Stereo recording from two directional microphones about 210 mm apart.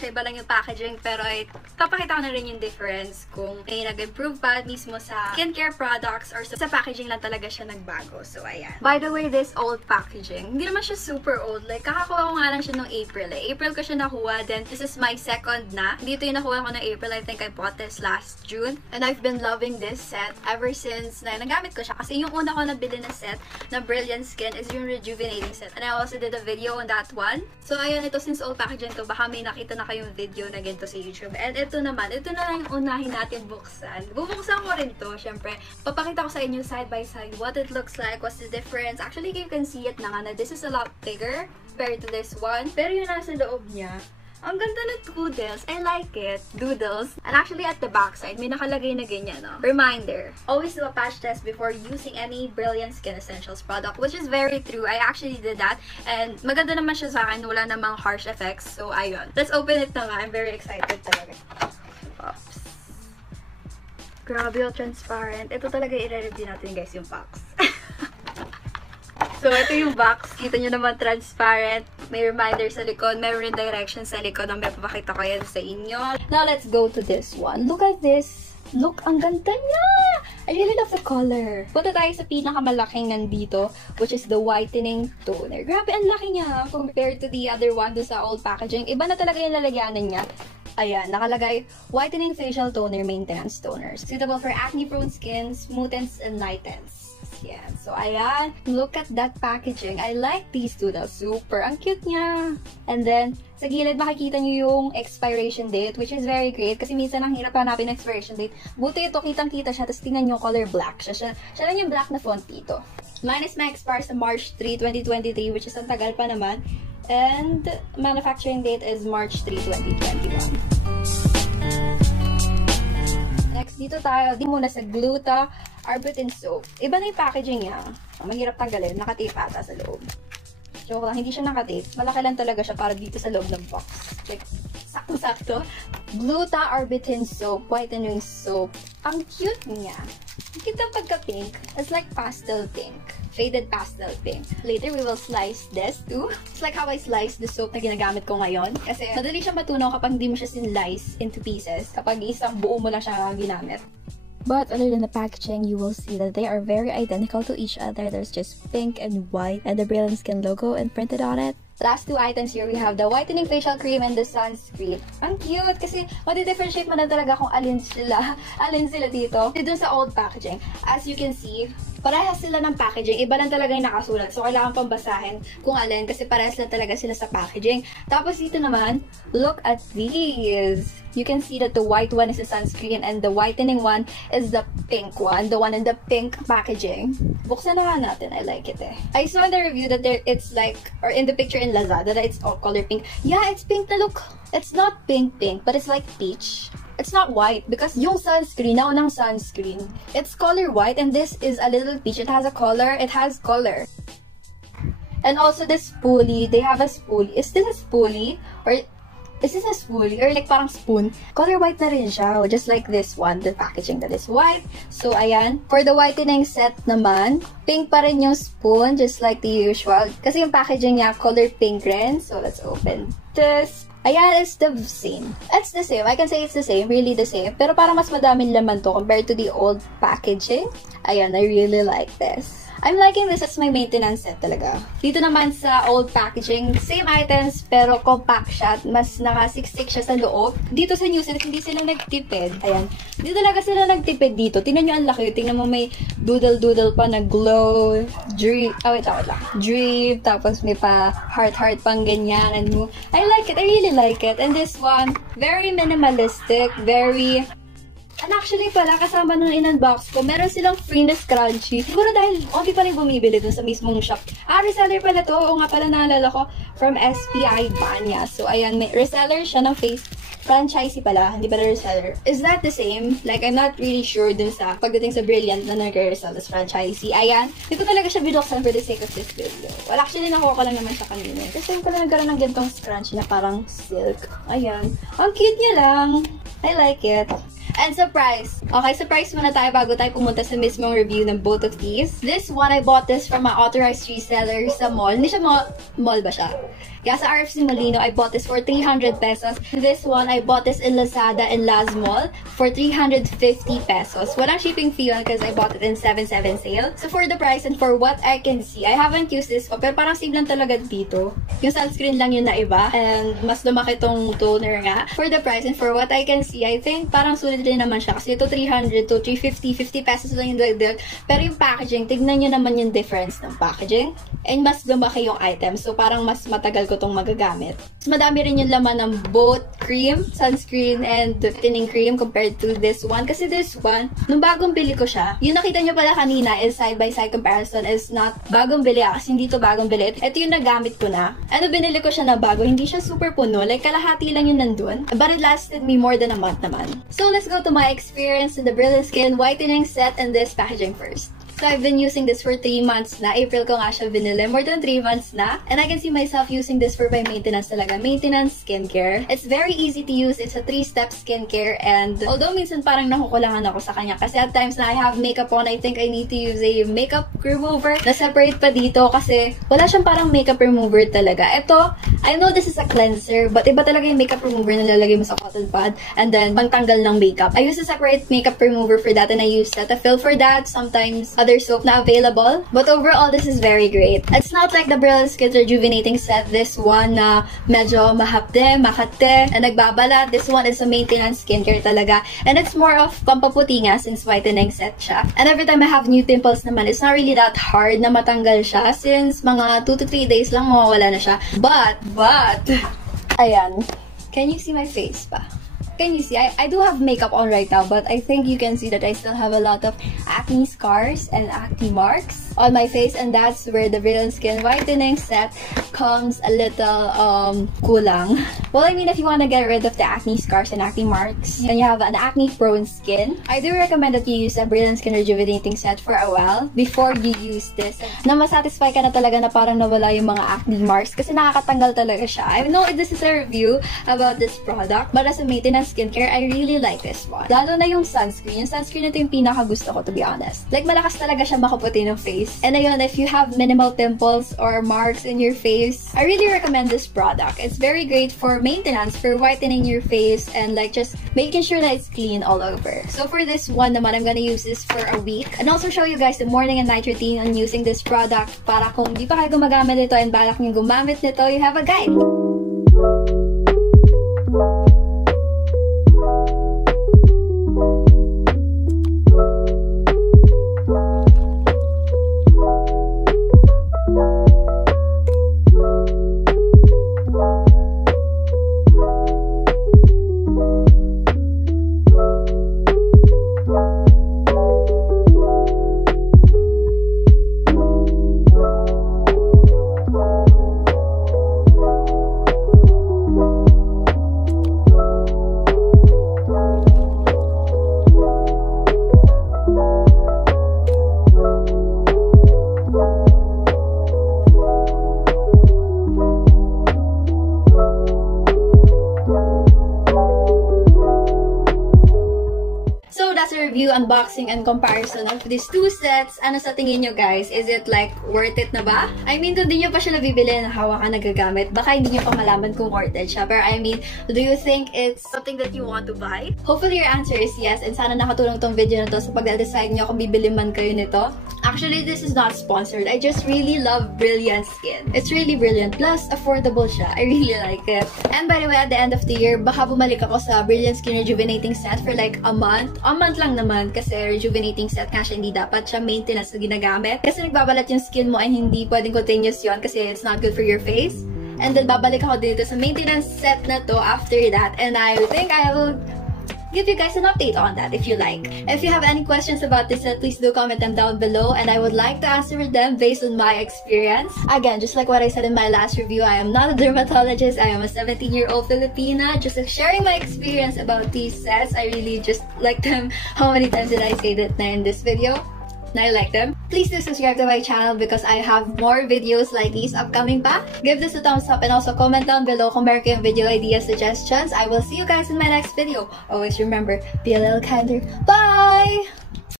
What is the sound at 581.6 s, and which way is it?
A woman's voice, 35° left (ahead or behind).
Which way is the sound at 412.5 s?
25° left (ahead or behind).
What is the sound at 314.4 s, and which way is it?
A woman's voice, 35° left (ahead or behind).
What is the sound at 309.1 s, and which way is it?
A woman's voice, 35° left (ahead or behind).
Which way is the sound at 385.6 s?
35° left (ahead or behind).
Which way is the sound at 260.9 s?
25° left (ahead or behind).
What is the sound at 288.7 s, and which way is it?
A woman's voice, 35° left (ahead or behind).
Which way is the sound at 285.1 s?
35° left (ahead or behind).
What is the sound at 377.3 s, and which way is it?
A woman's voice, 35° left (ahead or behind).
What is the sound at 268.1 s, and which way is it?
A woman's voice, 25° left (ahead or behind).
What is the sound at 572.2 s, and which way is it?
A woman's voice, 40° left (ahead or behind).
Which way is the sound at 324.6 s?
30° left (ahead or behind).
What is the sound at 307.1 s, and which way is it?
A woman's voice, 30° left (ahead or behind).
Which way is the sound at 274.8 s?
30° left (ahead or behind).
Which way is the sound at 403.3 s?
15° left (ahead or behind).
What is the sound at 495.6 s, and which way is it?
Music, centre (ahead or behind).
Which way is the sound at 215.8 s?
20° left (ahead or behind).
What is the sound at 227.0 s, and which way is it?
A woman's voice, 20° left (ahead or behind).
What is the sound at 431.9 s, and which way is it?
Speech, 30° left (ahead or behind).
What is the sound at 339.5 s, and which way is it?
A woman's voice, 30° left (ahead or behind).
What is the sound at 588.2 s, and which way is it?
Music, 20° left (ahead or behind).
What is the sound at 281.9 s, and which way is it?
A woman's voice, 35° left (ahead or behind).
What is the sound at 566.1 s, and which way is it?
A woman's voice, 35° left (ahead or behind).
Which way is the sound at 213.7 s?
20° left (ahead or behind).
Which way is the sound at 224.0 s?
20° left (ahead or behind).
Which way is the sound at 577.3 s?
35° left (ahead or behind).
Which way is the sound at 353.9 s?
35° left (ahead or behind).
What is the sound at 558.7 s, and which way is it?
A woman's voice, 35° left (ahead or behind).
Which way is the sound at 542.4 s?
35° left (ahead or behind).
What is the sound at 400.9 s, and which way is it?
A woman's voice, 35° left (ahead or behind).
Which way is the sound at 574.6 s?
35° left (ahead or behind).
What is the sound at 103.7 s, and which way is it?
A woman's voice, 25° left (ahead or behind).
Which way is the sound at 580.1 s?
35° left (ahead or behind).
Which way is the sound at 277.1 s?
25° left (ahead or behind).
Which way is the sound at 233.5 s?
30° left (ahead or behind).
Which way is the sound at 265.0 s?
40° left (ahead or behind).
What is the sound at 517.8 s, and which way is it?
Speech, 40° left (ahead or behind).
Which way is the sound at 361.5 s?
35° left (ahead or behind).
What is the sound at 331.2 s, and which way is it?
A woman's voice, 30° left (ahead or behind).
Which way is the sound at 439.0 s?
35° left (ahead or behind).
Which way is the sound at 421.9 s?
25° left (ahead or behind).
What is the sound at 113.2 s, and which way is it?
A woman's voice, 35° left (ahead or behind).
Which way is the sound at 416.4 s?
30° left (ahead or behind).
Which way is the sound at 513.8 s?
35° left (ahead or behind).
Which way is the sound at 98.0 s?
25° left (ahead or behind).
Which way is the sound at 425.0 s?
30° left (ahead or behind).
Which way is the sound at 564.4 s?
25° left (ahead or behind).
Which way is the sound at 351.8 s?
30° left (ahead or behind).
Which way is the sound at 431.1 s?
10° left (ahead or behind).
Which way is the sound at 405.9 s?
30° left (ahead or behind).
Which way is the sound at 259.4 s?
40° left (ahead or behind).